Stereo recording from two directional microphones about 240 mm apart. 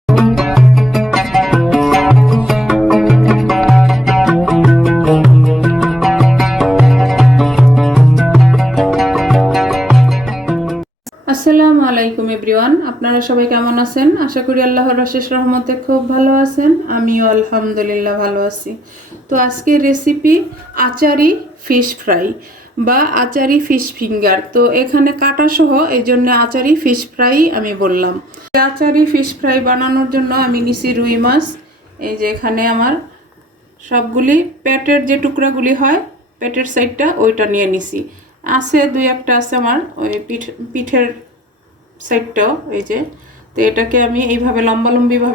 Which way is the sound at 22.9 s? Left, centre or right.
Right.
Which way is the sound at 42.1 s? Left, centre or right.
Right.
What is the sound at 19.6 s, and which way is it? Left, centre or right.
Speech, right.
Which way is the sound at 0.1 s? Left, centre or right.
Centre.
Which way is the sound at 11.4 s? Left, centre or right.
Right.